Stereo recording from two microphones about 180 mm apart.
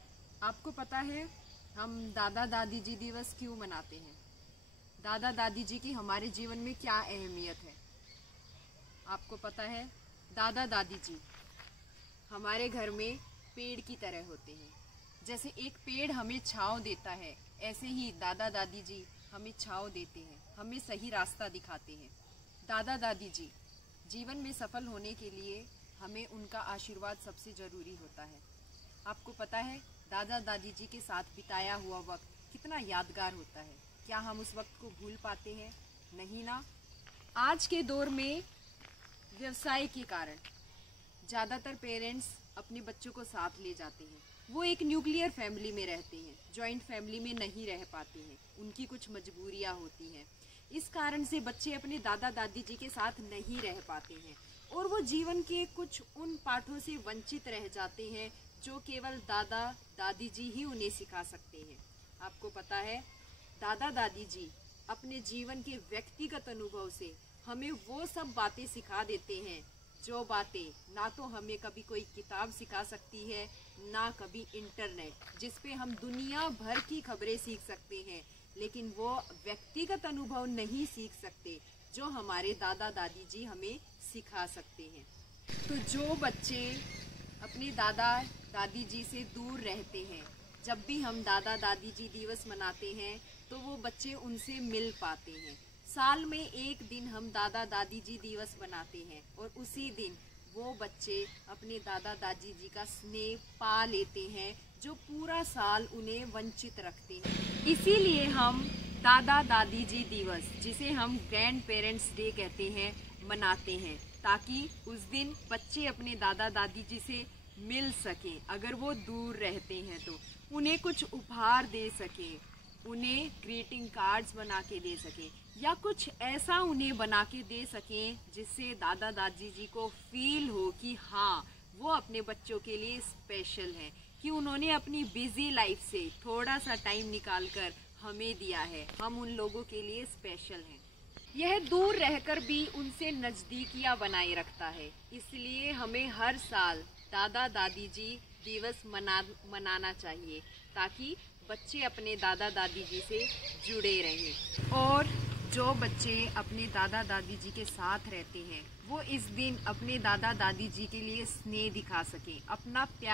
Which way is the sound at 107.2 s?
70° left (ahead or behind).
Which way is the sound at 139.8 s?
10° left (ahead or behind).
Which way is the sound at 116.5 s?
10° left (ahead or behind).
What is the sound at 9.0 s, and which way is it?
A woman's voice, 10° left (ahead or behind).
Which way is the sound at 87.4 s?
5° left (ahead or behind).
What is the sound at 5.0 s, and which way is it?
A woman's voice, 10° left (ahead or behind).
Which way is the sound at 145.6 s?
5° right (ahead or behind).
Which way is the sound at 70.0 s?
10° left (ahead or behind).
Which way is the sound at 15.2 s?
5° left (ahead or behind).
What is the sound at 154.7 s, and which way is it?
Speech, 10° left (ahead or behind).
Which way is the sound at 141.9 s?
Centre (ahead or behind).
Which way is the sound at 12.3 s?
10° left (ahead or behind).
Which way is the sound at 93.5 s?
10° left (ahead or behind).